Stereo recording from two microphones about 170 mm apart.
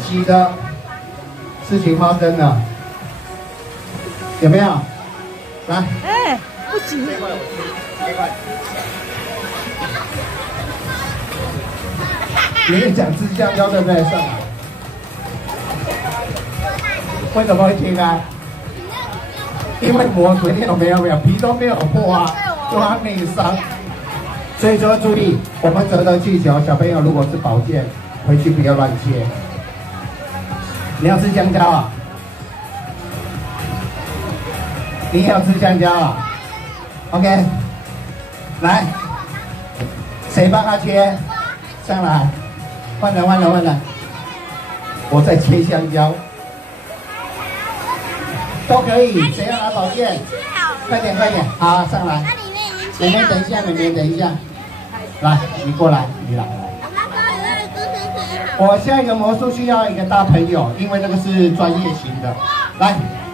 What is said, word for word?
急的事情发生了，有没有？来，哎，不行，这块我吃，这块。爷爷讲吃香蕉对不对？上来。为什么会切开？因为磨昨天有没有没有皮都没有破啊，就它内伤。所以说注意，我们折的气球，小朋友如果是保健，回去不要乱切。你要吃香蕉啊？你也要吃香蕉啊 ？OK， 来，谁帮他切？上来，换人，换人，换人。我在切香蕉，都可以。谁要拿保健？快点，快点，好，上来。妹妹等一下，妹妹等一下。来，你过来，你来。我下一个魔术需要一个大朋友，因为这个是专业型的。来。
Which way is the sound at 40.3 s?
15° left (ahead or behind).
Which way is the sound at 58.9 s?
10° left (ahead or behind).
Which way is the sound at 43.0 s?
15° left (ahead or behind).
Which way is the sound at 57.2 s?
65° right (ahead or behind).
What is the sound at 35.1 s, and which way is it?
A man's voice, 10° left (ahead or behind).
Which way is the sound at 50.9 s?
15° left (ahead or behind).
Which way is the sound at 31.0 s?
10° left (ahead or behind).